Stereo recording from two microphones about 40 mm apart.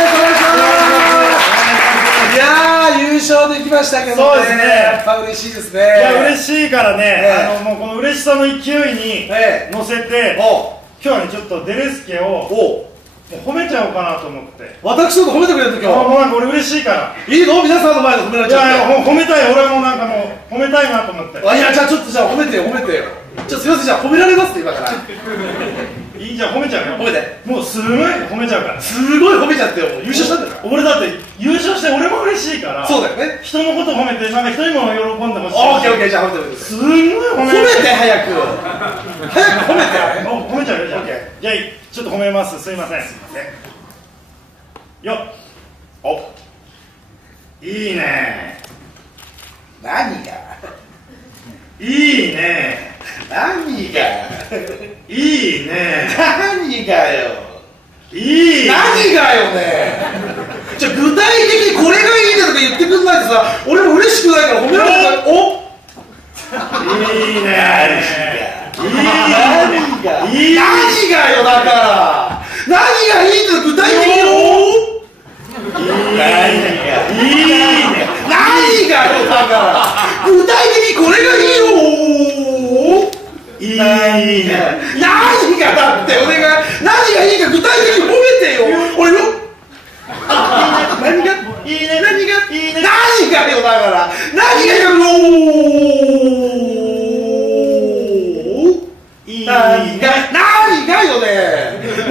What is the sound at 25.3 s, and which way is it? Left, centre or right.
Speech, left.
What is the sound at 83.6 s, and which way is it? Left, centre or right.
Speech, centre.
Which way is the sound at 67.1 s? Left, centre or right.
Centre.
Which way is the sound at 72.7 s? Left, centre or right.
Centre.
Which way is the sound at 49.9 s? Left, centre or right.
Centre.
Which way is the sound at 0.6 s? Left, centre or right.
Left.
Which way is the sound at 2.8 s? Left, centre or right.
Centre.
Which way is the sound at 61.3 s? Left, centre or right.
Centre.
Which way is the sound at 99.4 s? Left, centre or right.
Centre.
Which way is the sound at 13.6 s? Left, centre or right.
Centre.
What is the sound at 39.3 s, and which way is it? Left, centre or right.
A man's voice, centre.